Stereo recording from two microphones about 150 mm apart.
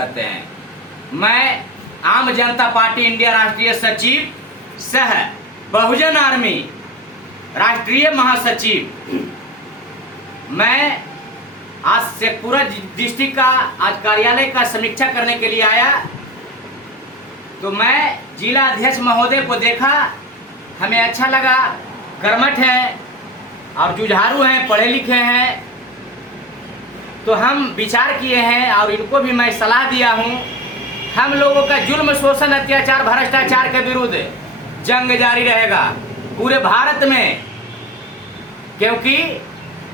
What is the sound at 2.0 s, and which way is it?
Speech, 15° left (ahead or behind).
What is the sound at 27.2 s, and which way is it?
A woman's voice, 10° left (ahead or behind).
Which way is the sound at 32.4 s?
10° left (ahead or behind).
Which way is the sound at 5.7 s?
15° left (ahead or behind).